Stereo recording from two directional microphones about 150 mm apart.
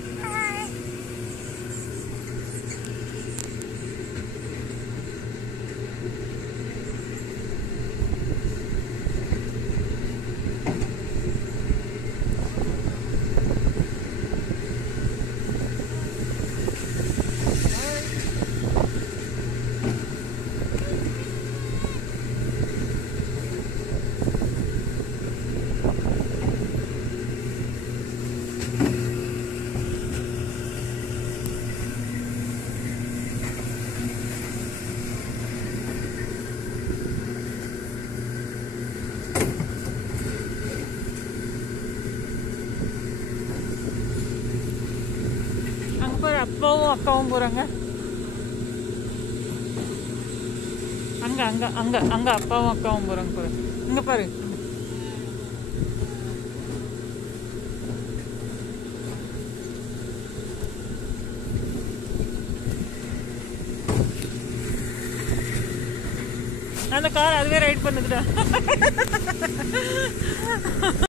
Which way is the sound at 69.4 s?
10° right (ahead or behind).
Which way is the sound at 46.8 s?
20° left (ahead or behind).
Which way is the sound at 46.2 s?
25° left (ahead or behind).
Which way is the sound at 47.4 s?
20° left (ahead or behind).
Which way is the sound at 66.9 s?
10° right (ahead or behind).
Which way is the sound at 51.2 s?
10° left (ahead or behind).